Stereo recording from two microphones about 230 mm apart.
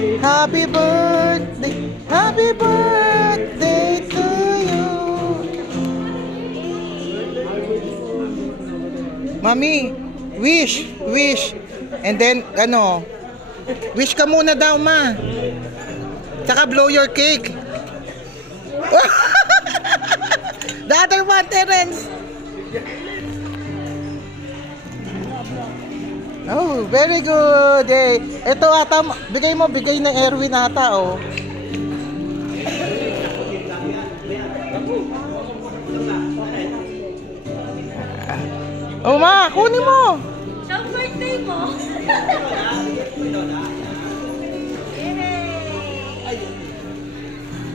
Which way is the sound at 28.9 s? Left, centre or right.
Right.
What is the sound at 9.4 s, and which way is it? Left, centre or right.
A woman's voice, right.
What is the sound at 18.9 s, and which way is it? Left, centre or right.
Snicker, right.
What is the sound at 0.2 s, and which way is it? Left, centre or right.
Music, centre.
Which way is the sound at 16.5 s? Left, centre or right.
Right.